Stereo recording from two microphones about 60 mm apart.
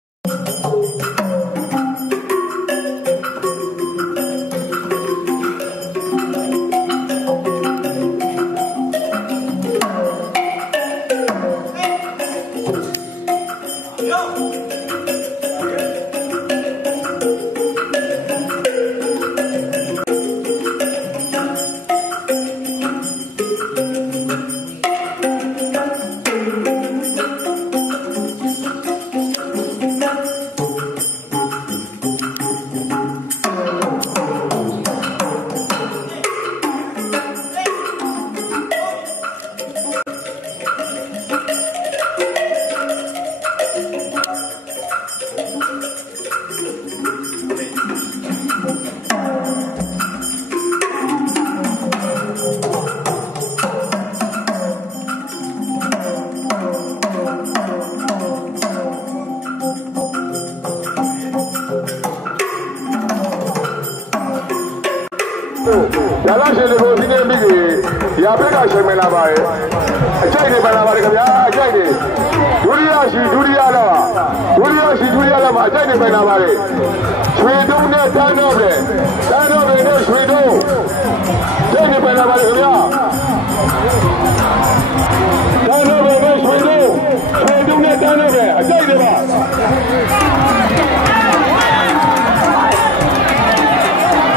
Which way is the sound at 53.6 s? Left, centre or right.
Centre.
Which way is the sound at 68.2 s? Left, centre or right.
Right.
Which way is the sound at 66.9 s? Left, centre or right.
Right.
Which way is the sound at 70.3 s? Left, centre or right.
Right.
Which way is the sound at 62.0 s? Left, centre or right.
Centre.